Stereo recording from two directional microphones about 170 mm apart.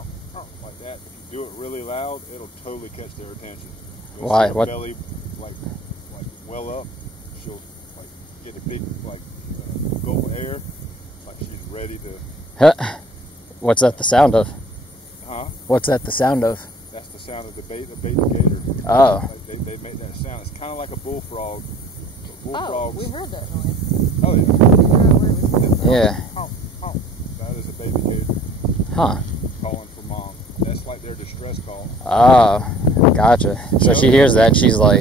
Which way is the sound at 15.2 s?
40° left (ahead or behind).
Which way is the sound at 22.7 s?
40° left (ahead or behind).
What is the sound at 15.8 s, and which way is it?
Speech, 30° left (ahead or behind).